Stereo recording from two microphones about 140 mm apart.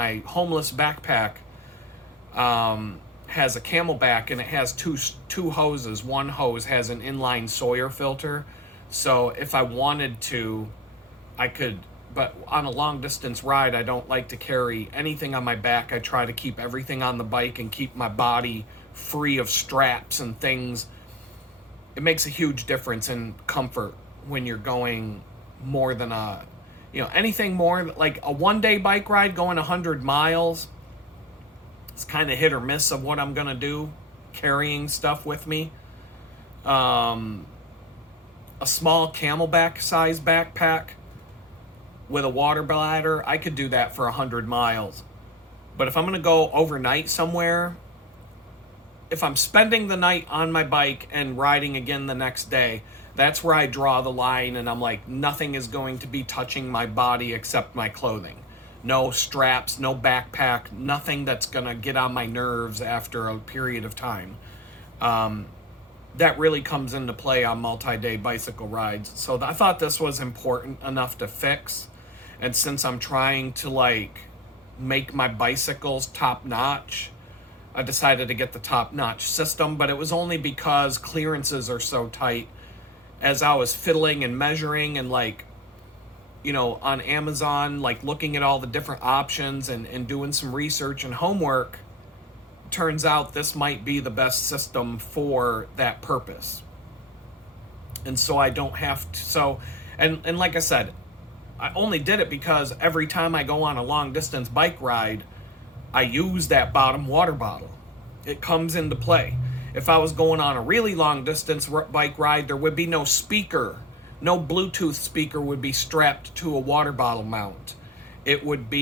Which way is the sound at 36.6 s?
15° left (ahead or behind).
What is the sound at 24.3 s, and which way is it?
Speech, 20° left (ahead or behind).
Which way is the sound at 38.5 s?
15° left (ahead or behind).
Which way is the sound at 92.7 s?
15° left (ahead or behind).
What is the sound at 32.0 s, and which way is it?
Speech, 15° left (ahead or behind).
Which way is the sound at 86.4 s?
15° left (ahead or behind).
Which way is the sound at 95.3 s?
15° left (ahead or behind).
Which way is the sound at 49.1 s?
15° left (ahead or behind).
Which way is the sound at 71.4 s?
15° left (ahead or behind).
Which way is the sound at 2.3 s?
15° left (ahead or behind).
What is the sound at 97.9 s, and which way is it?
Speech, 15° left (ahead or behind).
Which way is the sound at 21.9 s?
15° left (ahead or behind).